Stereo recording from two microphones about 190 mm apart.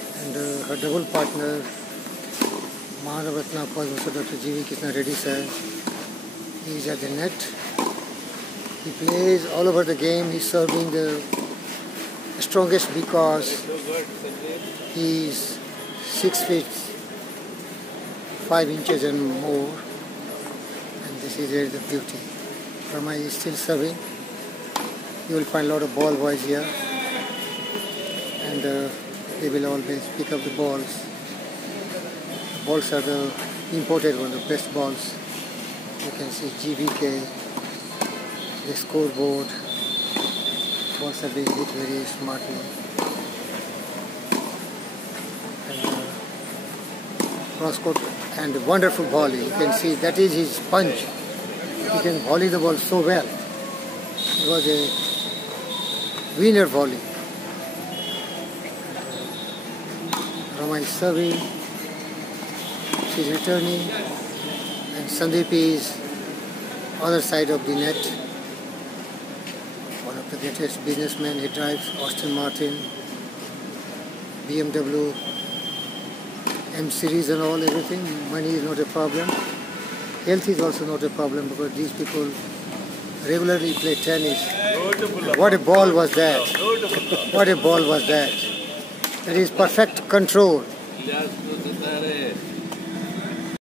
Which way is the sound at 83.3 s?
Centre (ahead or behind).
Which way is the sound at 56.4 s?
Centre (ahead or behind).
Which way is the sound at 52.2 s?
5° left (ahead or behind).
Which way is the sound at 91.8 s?
50° left (ahead or behind).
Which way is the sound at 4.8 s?
Centre (ahead or behind).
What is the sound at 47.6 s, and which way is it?
Speech, centre (ahead or behind).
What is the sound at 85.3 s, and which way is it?
Speech, centre (ahead or behind).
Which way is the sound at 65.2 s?
Centre (ahead or behind).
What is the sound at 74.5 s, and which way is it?
Speech, 5° left (ahead or behind).